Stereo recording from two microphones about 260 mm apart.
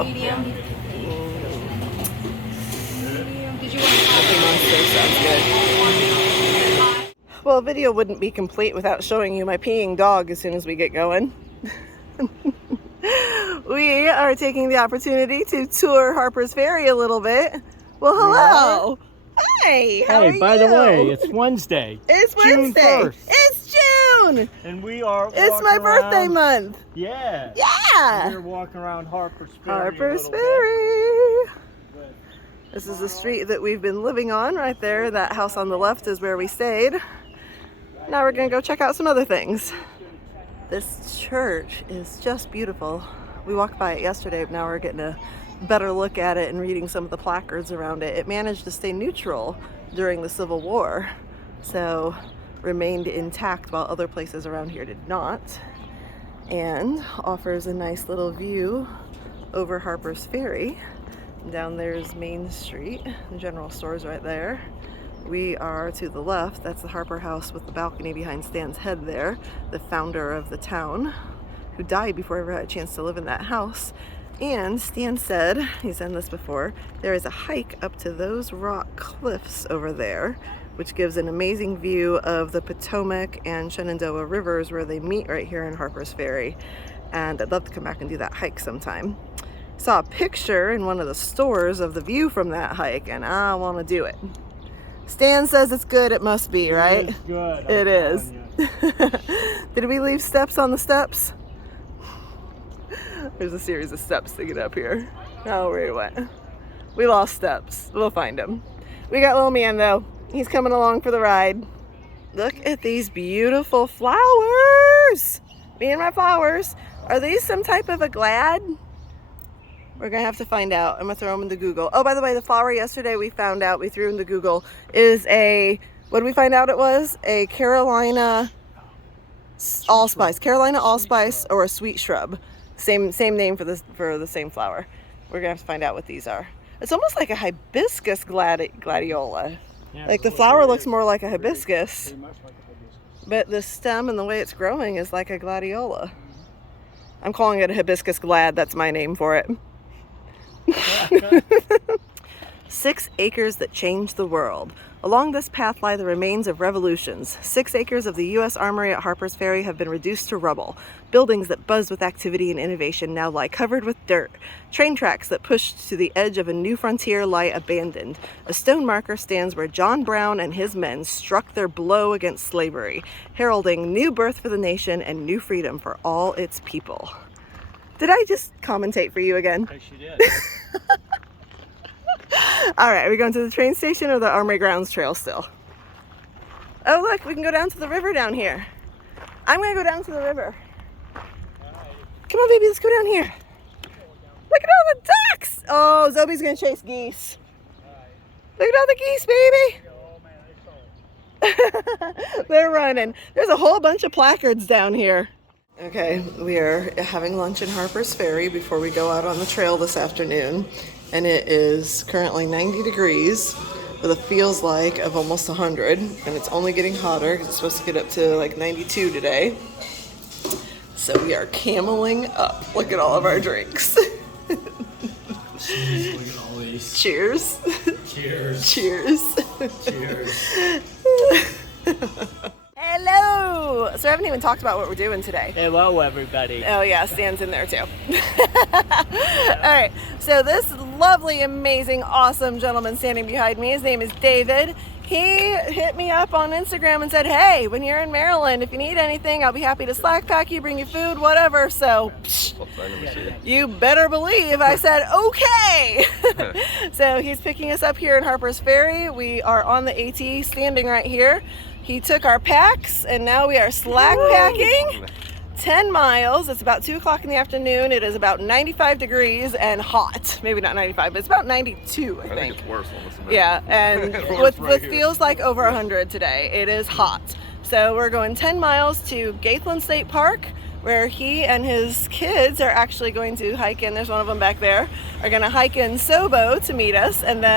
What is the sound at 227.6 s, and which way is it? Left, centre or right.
Music, centre.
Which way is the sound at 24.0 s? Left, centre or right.
Right.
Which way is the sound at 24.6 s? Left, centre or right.
Centre.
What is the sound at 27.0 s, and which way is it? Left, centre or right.
Speech, centre.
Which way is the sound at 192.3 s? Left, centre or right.
Centre.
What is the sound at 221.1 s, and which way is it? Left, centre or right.
Speech, centre.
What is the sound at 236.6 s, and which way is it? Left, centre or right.
Speech, right.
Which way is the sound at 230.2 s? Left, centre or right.
Centre.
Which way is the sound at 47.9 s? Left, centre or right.
Centre.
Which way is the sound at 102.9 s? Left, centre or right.
Centre.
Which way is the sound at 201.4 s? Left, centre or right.
Centre.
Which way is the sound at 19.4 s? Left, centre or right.
Right.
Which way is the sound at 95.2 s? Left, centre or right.
Centre.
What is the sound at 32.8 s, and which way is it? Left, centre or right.
Speech, centre.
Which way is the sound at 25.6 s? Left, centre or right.
Centre.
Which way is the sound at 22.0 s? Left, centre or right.
Right.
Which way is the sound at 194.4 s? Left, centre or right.
Centre.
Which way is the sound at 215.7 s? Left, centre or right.
Centre.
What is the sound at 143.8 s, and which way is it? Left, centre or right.
Speech, centre.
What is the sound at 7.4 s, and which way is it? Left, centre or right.
Speech, centre.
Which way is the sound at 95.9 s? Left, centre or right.
Centre.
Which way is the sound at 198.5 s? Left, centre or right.
Centre.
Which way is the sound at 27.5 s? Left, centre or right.
Centre.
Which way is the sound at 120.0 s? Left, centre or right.
Centre.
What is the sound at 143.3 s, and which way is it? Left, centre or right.
Speech, centre.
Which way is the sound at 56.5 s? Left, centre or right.
Centre.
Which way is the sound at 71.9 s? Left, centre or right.
Centre.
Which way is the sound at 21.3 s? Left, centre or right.
Centre.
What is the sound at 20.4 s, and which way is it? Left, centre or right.
Speech, right.